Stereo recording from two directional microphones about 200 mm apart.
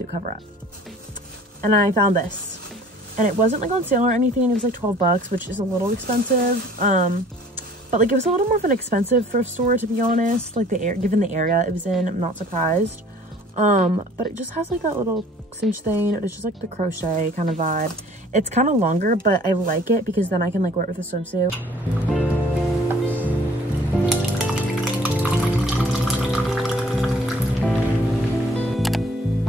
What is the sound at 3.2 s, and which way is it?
Speech, 40° right (ahead or behind).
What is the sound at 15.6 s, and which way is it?
Speech, 10° right (ahead or behind).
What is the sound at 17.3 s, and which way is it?
Speech, 40° right (ahead or behind).